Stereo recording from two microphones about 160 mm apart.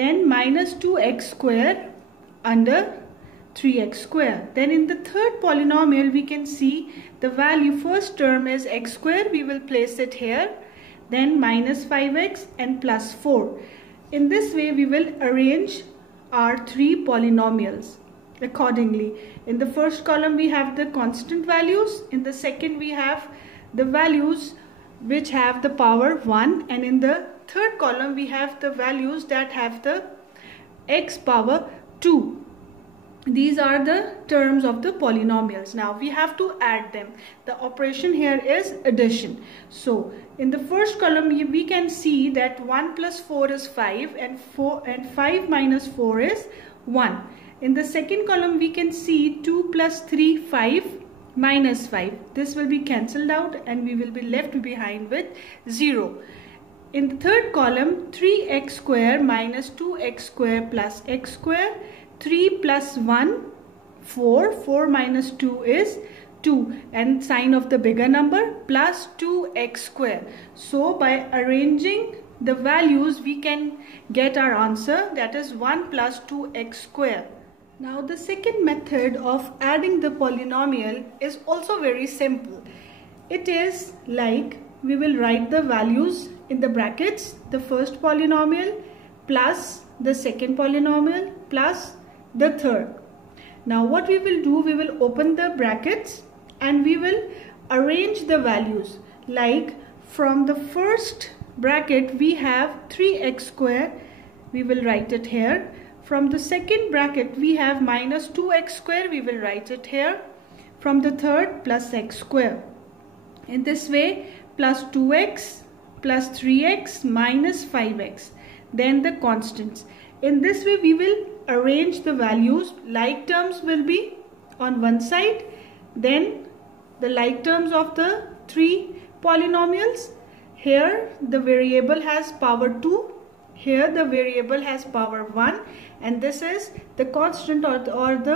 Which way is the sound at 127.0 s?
55° right (ahead or behind).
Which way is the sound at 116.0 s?
70° right (ahead or behind).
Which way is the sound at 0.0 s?
70° right (ahead or behind).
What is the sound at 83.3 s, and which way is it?
A woman's voice, 55° right (ahead or behind).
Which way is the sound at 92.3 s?
55° right (ahead or behind).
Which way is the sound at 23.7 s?
70° right (ahead or behind).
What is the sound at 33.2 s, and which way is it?
A woman's voice, 75° right (ahead or behind).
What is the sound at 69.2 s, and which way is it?
A woman's voice, 70° right (ahead or behind).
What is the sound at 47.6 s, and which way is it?
A woman's voice, 75° right (ahead or behind).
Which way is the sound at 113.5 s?
70° right (ahead or behind).